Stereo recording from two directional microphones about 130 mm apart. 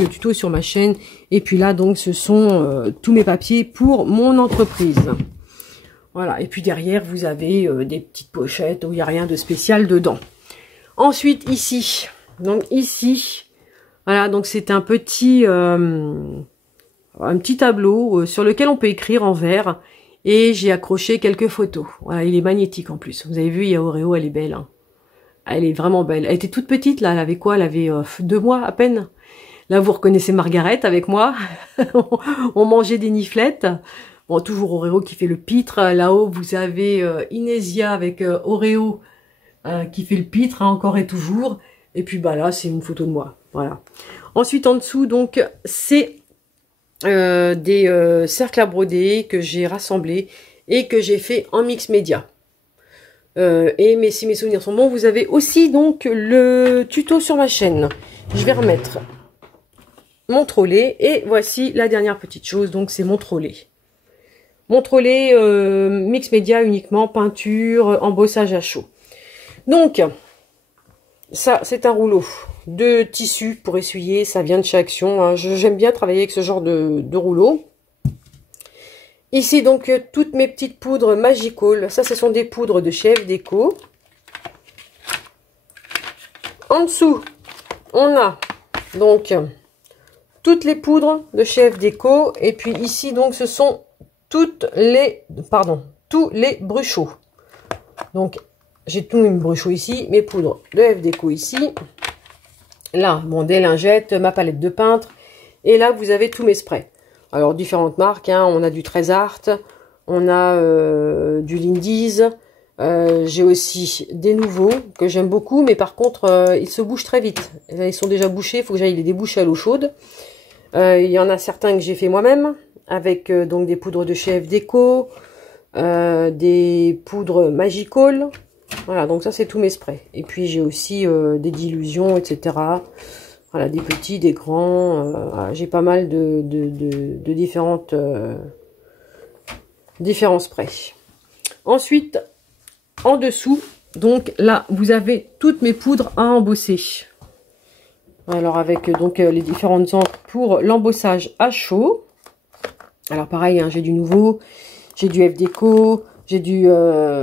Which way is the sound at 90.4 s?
20° left (ahead or behind).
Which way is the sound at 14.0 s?
Centre (ahead or behind).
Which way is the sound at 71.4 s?
20° left (ahead or behind).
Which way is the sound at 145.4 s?
30° left (ahead or behind).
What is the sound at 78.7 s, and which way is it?
Speech, 20° left (ahead or behind).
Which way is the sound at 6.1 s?
20° left (ahead or behind).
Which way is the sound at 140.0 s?
25° left (ahead or behind).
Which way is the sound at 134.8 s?
25° left (ahead or behind).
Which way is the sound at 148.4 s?
15° left (ahead or behind).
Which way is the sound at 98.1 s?
25° left (ahead or behind).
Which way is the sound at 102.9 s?
15° left (ahead or behind).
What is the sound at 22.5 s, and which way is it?
Speech, 5° left (ahead or behind).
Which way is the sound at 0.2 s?
30° left (ahead or behind).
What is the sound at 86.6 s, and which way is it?
Speech, 20° left (ahead or behind).